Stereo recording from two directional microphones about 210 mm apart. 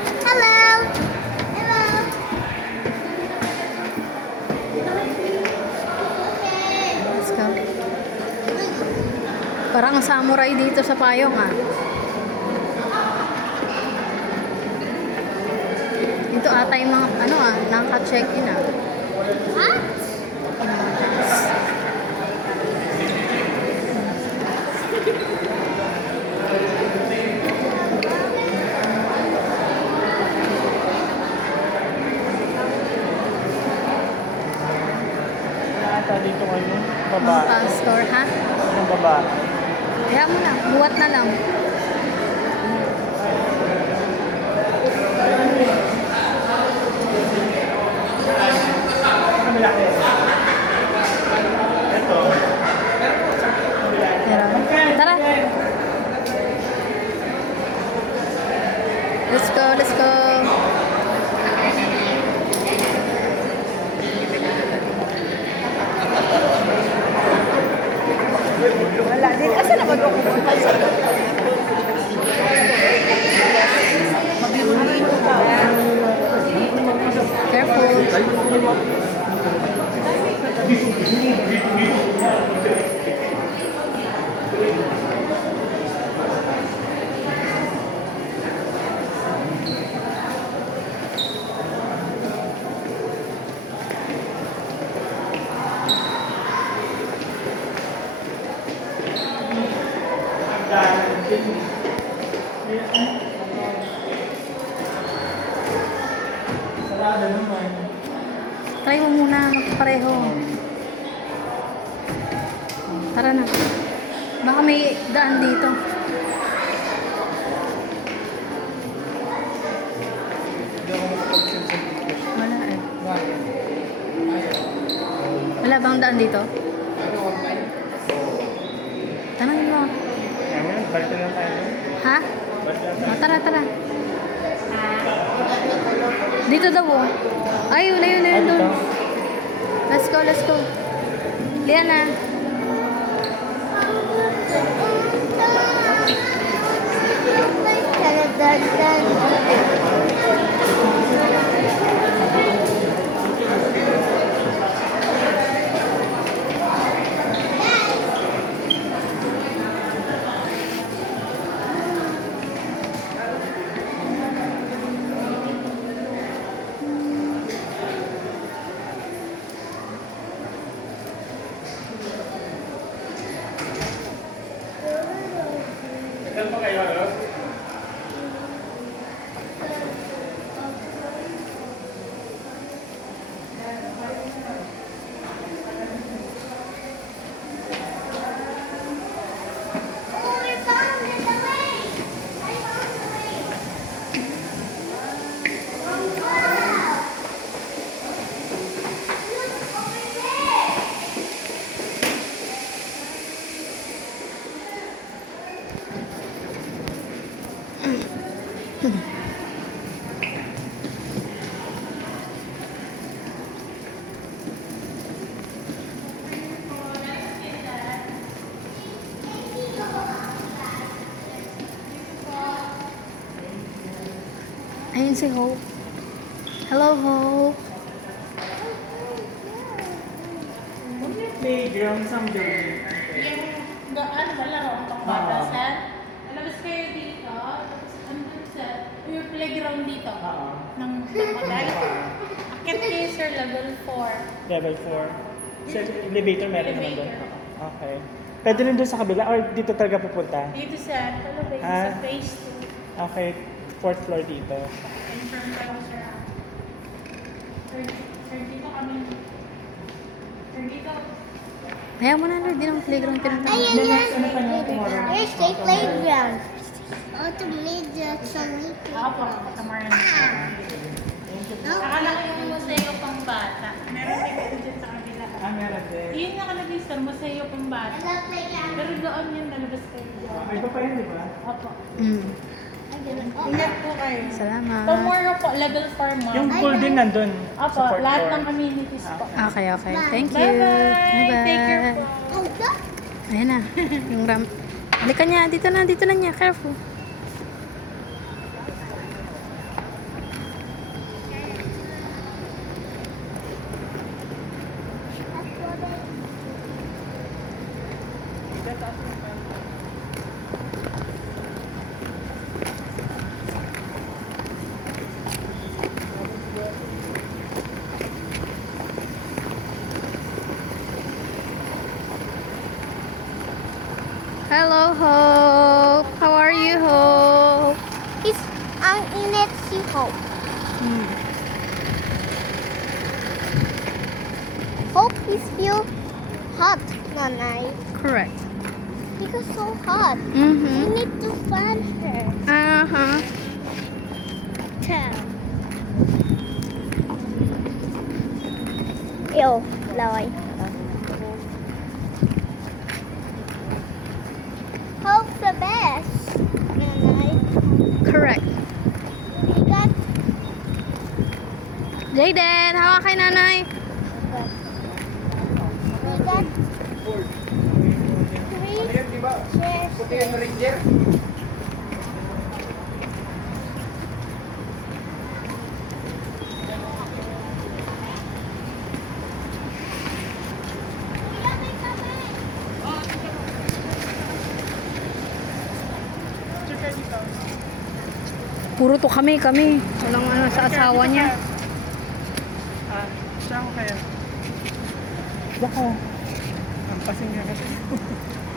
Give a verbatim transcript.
Hello. Hello. Okay. Let's go. Parang samurai dito sa payong ah. Ito ata yung mga ano ah, naka-check-in ah. What? Dito kayo, baba. Pastor, ha? Ang baba. Kaya mo na, buwat na lang. Ito. Tara. Let's go, let's go. Wala din. Asa na mag-upupunta sa ito? Mabirunin ko pa. Careful. Try mo muna, magpareho. Tara na. Baka may daan dito. Wala eh. Wala bang daan dito? Tanangin mo. Balik na lang tayo. Ha? Oh, tara, tara. Dito daw oh. Ay, wala yun, ayun doon. Let's go, let's go. Liana. Saan pa kayo, ano? Ayun si Hope. Hello, Hope. Playground sa building. Yung ano ba laro ang bata set? Alabas kayo dito. Tapos andun set. Yung playground dito. Ng model. Akit kayo sir, level four. Level four. So, elevator meron naman doon. Okay. Pwede rin doon sa kabila or dito talaga pupunta? Dito sir. Elevator ah, sa phase two. Okay. Fourth floor dito. Confirm ka lang sir. Sir, sir dito kami. Sir dito. Kaya mo na doon din ang playground pinatawag. Ayun yan! Here's a playground. Oh, to meet the sunny people. Apo, tomorrow na. Saka lang yung museo pang bata. Meron din ito dyan sa kabila. Ah, meron din. Yun nga kalabis sir, museo pang bata. Pero doon yan, nalabas kayo dyan. Ay, pa pa yan, di ba? Apo. Mm. Ingat po kayo. Salamat. Tomorrow po, level four mo. Yung pool din nandun. Opo, lahat ng amenities po. Okay, okay. Thank you. Bye-bye. Bye-bye. Take care po. Ayan na. Yung ramp. Halika niya. Dito na, dito na niya. Careful. Hello, Hope. How are you, Hope? It's ang init si Hope. Hmm. Hope is feel hot, Nanay. Correct. Because so hot. Mm-hmm. We need to fan her. Uh-huh. Tell. Yo, laway. Hope's the best. Correct. We got Jaden, hawa kay nanay. We got three chairs. Puro to kami, kami. Walang ano sa asawa niya. Ah, siya ko kaya. Bako. Ang pasing nga kasi.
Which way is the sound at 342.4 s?
50° left (ahead or behind).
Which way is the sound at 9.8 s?
60° left (ahead or behind).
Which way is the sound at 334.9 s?
10° left (ahead or behind).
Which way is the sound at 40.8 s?
50° left (ahead or behind).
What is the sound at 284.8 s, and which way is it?
A woman's voice, 20° left (ahead or behind).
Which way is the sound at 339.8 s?
20° left (ahead or behind).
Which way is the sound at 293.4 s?
55° left (ahead or behind).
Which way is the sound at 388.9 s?
50° left (ahead or behind).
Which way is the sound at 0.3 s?
15° left (ahead or behind).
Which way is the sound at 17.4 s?
55° left (ahead or behind).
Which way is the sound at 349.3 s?
5° left (ahead or behind).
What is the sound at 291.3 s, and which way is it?
A woman's voice, 50° left (ahead or behind).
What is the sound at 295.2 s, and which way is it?
Speech, 55° left (ahead or behind).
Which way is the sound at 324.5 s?
50° left (ahead or behind).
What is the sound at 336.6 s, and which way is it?
A child's voice, 20° left (ahead or behind).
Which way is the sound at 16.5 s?
55° left (ahead or behind).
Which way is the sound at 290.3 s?
35° left (ahead or behind).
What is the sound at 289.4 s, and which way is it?
A woman's voice, 55° left (ahead or behind).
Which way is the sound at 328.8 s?
Centre (ahead or behind).